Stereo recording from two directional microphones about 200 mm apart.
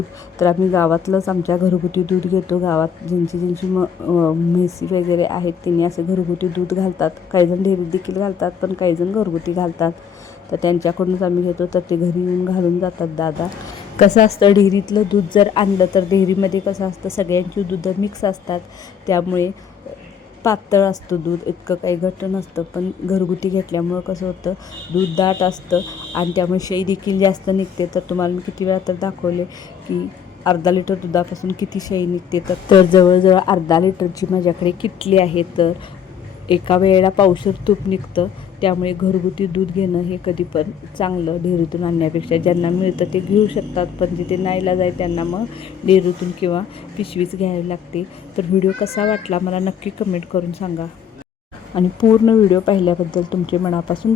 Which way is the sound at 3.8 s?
5° left (ahead or behind).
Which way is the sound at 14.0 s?
35° left (ahead or behind).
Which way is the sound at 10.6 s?
15° left (ahead or behind).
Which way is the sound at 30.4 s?
20° left (ahead or behind).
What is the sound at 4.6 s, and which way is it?
A woman's voice, 15° left (ahead or behind).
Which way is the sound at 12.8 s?
20° left (ahead or behind).